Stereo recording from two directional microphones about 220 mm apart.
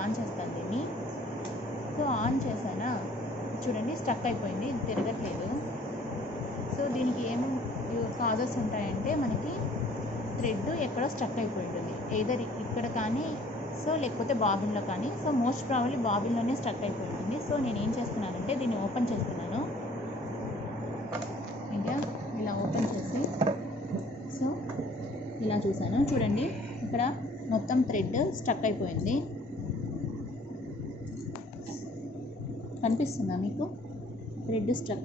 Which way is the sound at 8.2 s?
40° left (ahead or behind).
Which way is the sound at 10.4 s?
35° left (ahead or behind).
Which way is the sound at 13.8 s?
30° left (ahead or behind).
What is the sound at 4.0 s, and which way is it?
A woman's voice, 35° left (ahead or behind).